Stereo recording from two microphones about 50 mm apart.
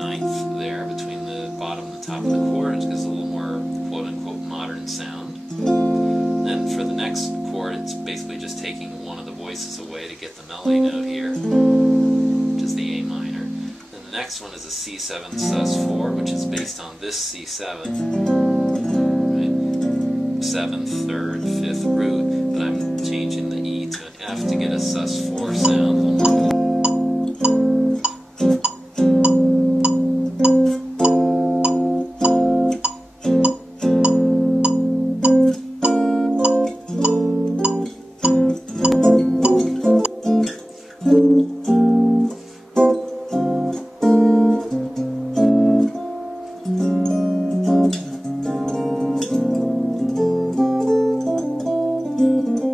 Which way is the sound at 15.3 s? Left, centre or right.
Centre.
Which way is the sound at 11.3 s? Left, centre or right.
Centre.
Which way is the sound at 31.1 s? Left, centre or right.
Centre.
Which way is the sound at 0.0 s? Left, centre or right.
Centre.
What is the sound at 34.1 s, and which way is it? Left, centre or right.
Music, centre.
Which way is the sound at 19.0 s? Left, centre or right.
Centre.